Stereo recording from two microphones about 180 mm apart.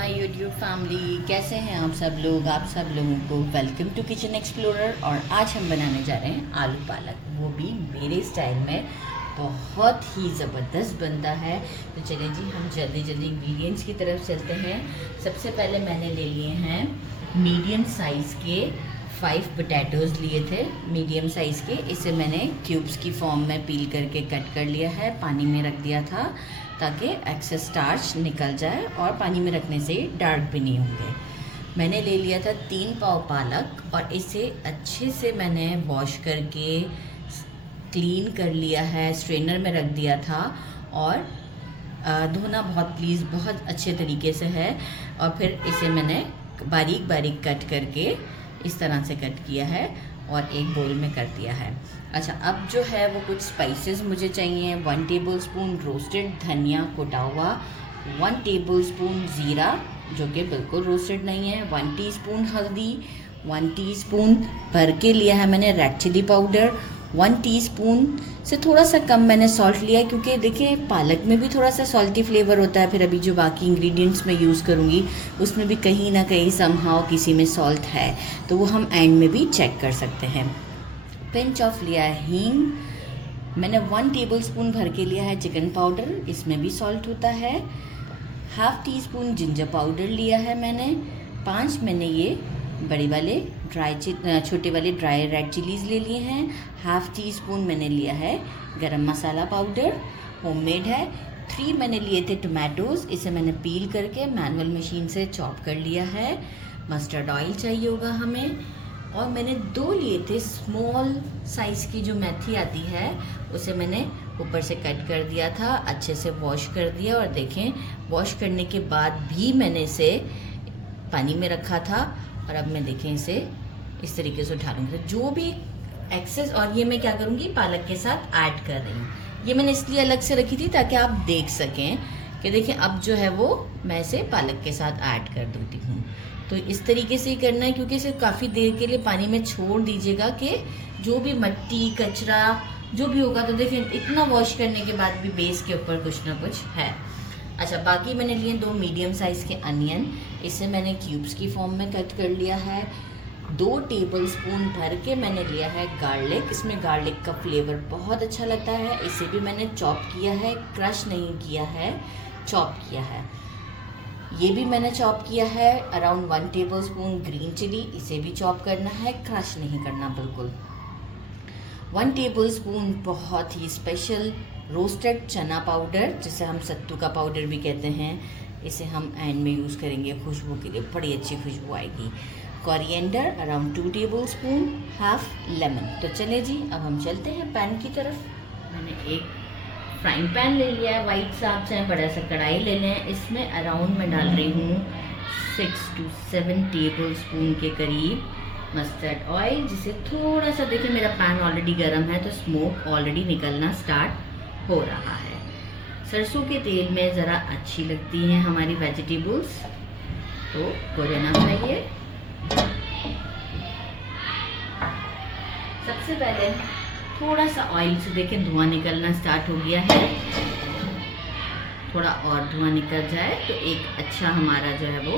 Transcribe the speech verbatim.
My YouTube family, कैसे हैं आप सब लोग। आप सब लोगों को वेलकम टू किचन एक्सप्लोरर। और आज हम बनाने जा रहे हैं आलू पालक, वो भी मेरे स्टाइल में। बहुत ही ज़बरदस्त बनता है। तो चलिए जी, हम जल्दी जल्दी इंग्रेडिएंट्स की तरफ चलते हैं। सबसे पहले मैंने ले लिए हैं मीडियम साइज़ के फाइव पोटैटोज़ लिए थे, मीडियम साइज़ के। इसे मैंने क्यूब्स की फॉर्म में पील करके कट कर लिया है। पानी में रख दिया था ताकि एक्सेस स्टार्च निकल जाए, और पानी में रखने से डार्क भी नहीं होंगे। मैंने ले लिया था तीन पाव पालक, और इसे अच्छे से मैंने वॉश करके क्लीन कर लिया है, स्ट्रेनर में रख दिया था। और धोना बहुत प्लीज़ बहुत अच्छे तरीके से है। और फिर इसे मैंने बारीक बारीक कट करके इस तरह से कट किया है और एक बोल में कर दिया है। अच्छा, अब जो है वो कुछ स्पाइसेस मुझे चाहिए। वन टेबलस्पून रोस्टेड धनिया कुटा हुआ, वन टेबलस्पून ज़ीरा जो कि बिल्कुल रोस्टेड नहीं है, वन टीस्पून हल्दी, वन टीस्पून भर के लिया है मैंने red chilli powder, one teaspoon से थोड़ा सा कम मैंने सॉल्ट लिया, क्योंकि देखिए पालक में भी थोड़ा सा सॉल्टी फ्लेवर होता है। फिर अभी जो बाकी इंग्रेडिएंट्स मैं यूज़ करूँगी उसमें भी कहीं ना कहीं समहाउ किसी में सॉल्ट है, तो वो हम एंड में भी चेक कर सकते हैं। पिंच ऑफ लिया है हींग, मैंने वन टेबलस्पून भर के लिया है चिकन पाउडर, इसमें भी सॉल्ट होता है। Half tea spoon ginger powder लिया है मैंने। पाँच मैंने ये बड़े वाले ड्राई छोटे वाले ड्राई रेड चिलीज़ ले लिए हैं। हाफ़ टी स्पून मैंने लिया है गरम मसाला पाउडर, होममेड है। थ्री मैंने लिए थे टोमेटोज़, इसे मैंने पील करके मैनुअल मशीन से चॉप कर लिया है। मस्टर्ड ऑयल चाहिए होगा हमें। और मैंने दो लिए थे स्मॉल साइज़ की जो मेथी आती है, उसे मैंने ऊपर से कट कर दिया था, अच्छे से वॉश कर दिया। और देखें, वॉश करने के बाद भी मैंने इसे पानी में रखा था, और अब मैं देखें इसे इस तरीके से उठा लूँगी। तो जो भी एक्सेस, और ये मैं क्या करूँगी पालक के साथ ऐड कर रही हूँ। ये मैंने इसलिए अलग से रखी थी ताकि आप देख सकें कि देखिए अब जो है वो मैं इसे पालक के साथ ऐड कर देती हूँ। तो इस तरीके से ही करना है, क्योंकि इसे काफ़ी देर के लिए पानी में छोड़ दीजिएगा कि जो भी मिट्टी कचरा जो भी होगा, तो देखिए इतना वॉश करने के बाद भी बेस के ऊपर कुछ ना कुछ है। अच्छा, बाकी मैंने लिए दो मीडियम साइज़ के अनियन, इसे मैंने क्यूब्स की फॉर्म में कट कर लिया है। दो टेबलस्पून भर के मैंने लिया है गार्लिक, इसमें गार्लिक का फ्लेवर बहुत अच्छा लगता है। इसे भी मैंने चॉप किया है, क्रश नहीं किया है, चॉप किया है। ये भी मैंने चॉप किया है। Around one tablespoon green chilli, इसे भी चॉप करना है, क्रश नहीं करना बिल्कुल। वन टेबलस्पून बहुत ही स्पेशल रोस्टेड चना पाउडर, जिसे हम सत्तू का पाउडर भी कहते हैं, इसे हम एंड में यूज़ करेंगे खुशबू के लिए, बड़ी अच्छी खुशबू आएगी। Coriander around two tablespoon, half lemon. तो चले जी, अब हम चलते हैं पैन की तरफ। मैंने एक फ्राइंग पैन ले लिया है, वाइट सा, आप चाहे बड़ा सा कढ़ाई ले लें। इसमें अराउंड मैं डाल रही हूँ सिक्स टू सेवन टेबलस्पून के करीब मस्टर्ड ऑयल, जिसे थोड़ा सा, देखिए मेरा पैन ऑलरेडी गर्म है तो स्मोक ऑलरेडी निकलना स्टार्ट हो रहा है। सरसों के तेल में ज़रा अच्छी लगती हैं हमारी वेजिटेबल्स, तो हो जाना चाहिए। सबसे पहले थोड़ा सा ऑयल से देखें धुआं निकलना स्टार्ट हो गया है, थोड़ा और धुआं निकल जाए तो एक अच्छा हमारा जो है वो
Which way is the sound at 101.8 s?
50° right (ahead or behind).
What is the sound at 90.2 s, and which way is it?
A woman's voice, 55° right (ahead or behind).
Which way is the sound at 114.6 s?
60° right (ahead or behind).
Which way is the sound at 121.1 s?
55° right (ahead or behind).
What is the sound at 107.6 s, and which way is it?
A woman's voice, 60° right (ahead or behind).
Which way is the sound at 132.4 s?
60° right (ahead or behind).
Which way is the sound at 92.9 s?
55° right (ahead or behind).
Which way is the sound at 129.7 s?
55° right (ahead or behind).